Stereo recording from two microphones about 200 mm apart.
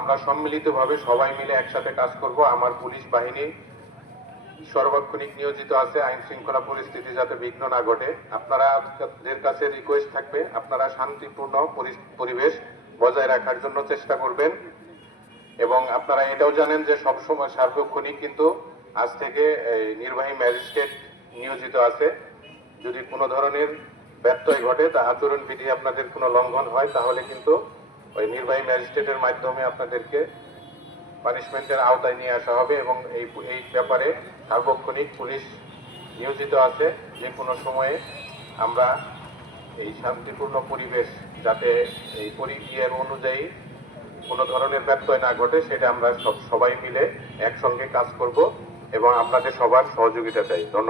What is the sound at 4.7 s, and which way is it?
A man's voice, 20° right (ahead or behind).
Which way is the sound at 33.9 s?
25° right (ahead or behind).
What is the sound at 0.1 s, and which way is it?
A man's voice, 25° right (ahead or behind).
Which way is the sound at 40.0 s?
25° right (ahead or behind).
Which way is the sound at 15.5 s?
20° right (ahead or behind).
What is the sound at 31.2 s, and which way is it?
A man's voice, 20° right (ahead or behind).